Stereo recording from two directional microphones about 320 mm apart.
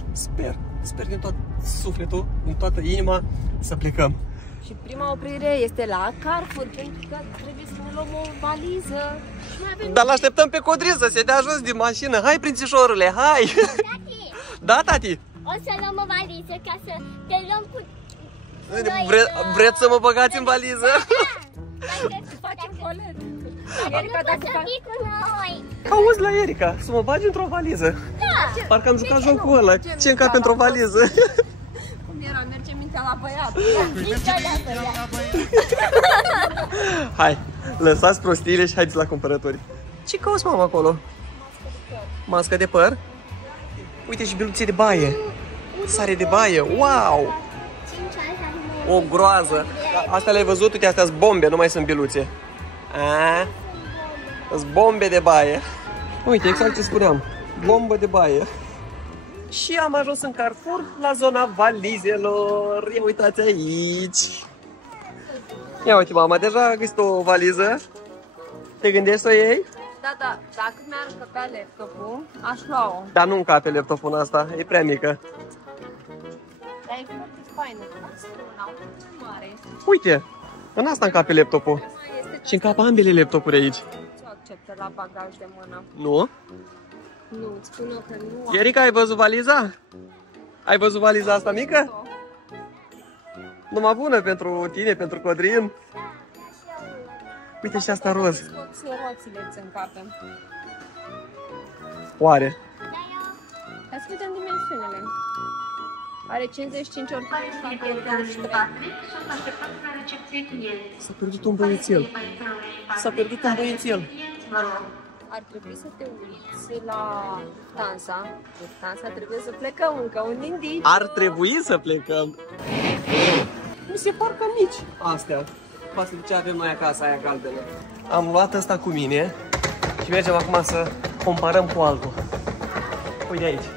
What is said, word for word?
sper, sper din tot sufletul, din toată inima să plecăm. Și prima oprire este la Carrefour, pentru că trebuie să ne luăm o valiză. Și mai avem... Dar l-așteptăm pe Codrin să se dea jos din mașină. Hai, prințișorule, hai! Tati! Da, tati? O să luăm o valiză ca să te luăm cu... Noi, Vre uh... Vreți să mă băgați în valiză? Da, da. Facem colet. Erica, nu poți să fii cu noi. Auzi la Erica, să mă bagi într-o valiză. Da. Parcă am jucat jocul ăla. Ce încape într-o valiză? Cum era? Merge mintea la băiat. Hai, lăsați prostiile și haideți la cumpărături. Ce cauți, mama, acolo? Mască de păr. Uite și biluțe de baie. Sare de baie, wow! O groază. Astea le-ai văzut? Uite, astea sunt bombe, nu mai sunt biluțe. Sunt bombe de baie. Uite, exact ce spuneam. Bombă de baie. Și am ajuns în Carrefour, la zona valizelor. Ia uitați aici. Ia uite, mama, deja a găsit o valiză. Te gândești să o iei? Da, da, dacă mi-ar încăpea laptopul, aș lua-o. Dar nu încape laptopul asta, e prea mică. Dar e foarte faină, mare. Uite, în asta încape laptopul. Și încapă ambele laptopuri aici. Ce acceptă la bagaj de mână? Nu? Nu, îți spun eu că nu. Erica, ai văzut valiza? Ai văzut valiza asta mică? Numai bună pentru tine, pentru Codrin. Uite și asta roz. Scoți roțile îți încape. Oare? Hai să vedem dimensiunile. Are cincizeci și cinci ori patruzeci și trei. S-a pierdut un băiețel. S-a pierdut un băiețel. Ar trebui să te uiți la Lufthansa. Lufthansa trebuie să plecăm încă un indiciu. Ar trebui să plecăm. Mi se par cam mici astea. Față de ce avem noi acasă, aia galbenă. Am luat asta cu mine și mergem acum să comparăm cu altul. Uite aici.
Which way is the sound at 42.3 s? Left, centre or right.
Centre.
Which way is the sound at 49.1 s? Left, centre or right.
Centre.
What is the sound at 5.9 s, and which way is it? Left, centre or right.
Speech, centre.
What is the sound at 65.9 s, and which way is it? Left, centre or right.
Speech, centre.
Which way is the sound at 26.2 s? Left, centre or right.
Centre.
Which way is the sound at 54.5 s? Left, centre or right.
Centre.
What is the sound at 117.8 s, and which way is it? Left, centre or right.
Speech, centre.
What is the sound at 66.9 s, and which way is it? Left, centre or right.
A man's voice, centre.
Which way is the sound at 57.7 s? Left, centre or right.
Right.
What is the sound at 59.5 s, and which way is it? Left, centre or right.
Speech, centre.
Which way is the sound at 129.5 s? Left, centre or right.
Centre.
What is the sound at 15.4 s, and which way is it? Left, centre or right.
Speech, centre.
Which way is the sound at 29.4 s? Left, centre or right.
Centre.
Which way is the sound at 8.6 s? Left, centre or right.
Centre.